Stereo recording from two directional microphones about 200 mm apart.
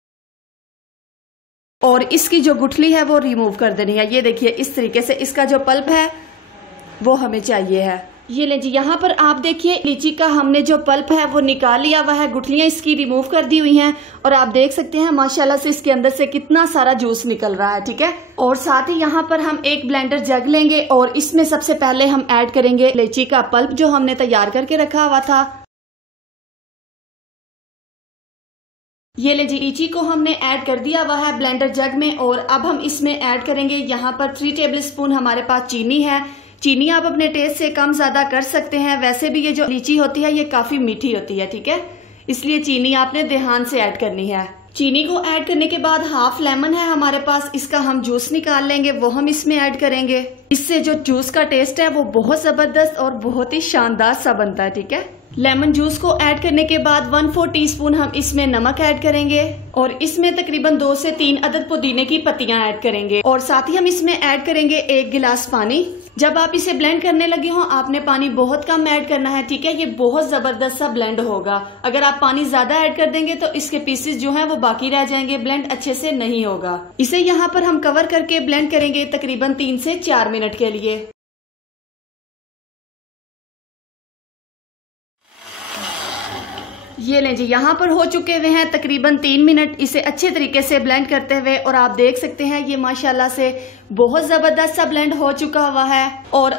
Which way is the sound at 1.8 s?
50° left (ahead or behind).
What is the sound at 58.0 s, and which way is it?
A woman's voice, 30° left (ahead or behind).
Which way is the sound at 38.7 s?
40° left (ahead or behind).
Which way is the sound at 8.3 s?
30° right (ahead or behind).